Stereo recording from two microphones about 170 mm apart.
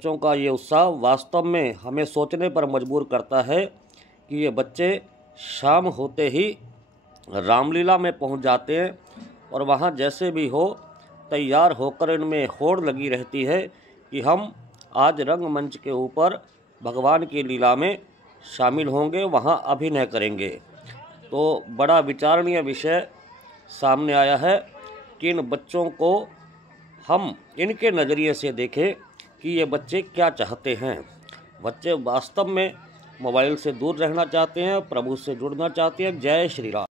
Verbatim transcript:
बच्चों का ये उत्साह वास्तव में हमें सोचने पर मजबूर करता है कि ये बच्चे शाम होते ही रामलीला में पहुंच जाते हैं और वहां जैसे भी हो तैयार होकर इनमें होड़ लगी रहती है कि हम आज रंगमंच के ऊपर भगवान की लीला में शामिल होंगे, वहां अभिनय करेंगे। तो बड़ा विचारणीय विषय सामने आया है कि इन बच्चों को हम इनके नज़रिए से देखें कि ये बच्चे क्या चाहते हैं। बच्चे वास्तव में मोबाइल से दूर रहना चाहते हैं, प्रभु से जुड़ना चाहते हैं। जय श्री राम।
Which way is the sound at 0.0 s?
40° right (ahead or behind).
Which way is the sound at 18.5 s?
35° right (ahead or behind).